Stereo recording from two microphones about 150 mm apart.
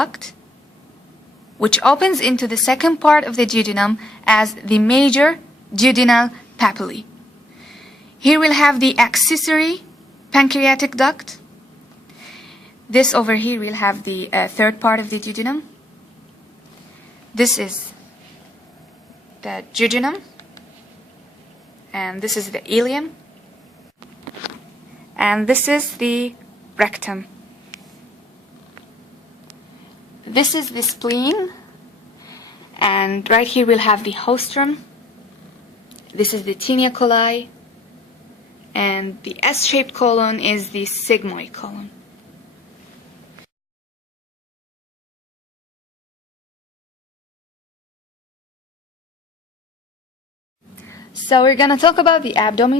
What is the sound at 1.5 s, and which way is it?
A woman's voice, 5° left (ahead or behind).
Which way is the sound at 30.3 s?
30° left (ahead or behind).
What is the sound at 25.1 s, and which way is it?
A woman's voice, 5° right (ahead or behind).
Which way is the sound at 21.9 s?
5° left (ahead or behind).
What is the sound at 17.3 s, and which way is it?
Speech, centre (ahead or behind).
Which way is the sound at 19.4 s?
Centre (ahead or behind).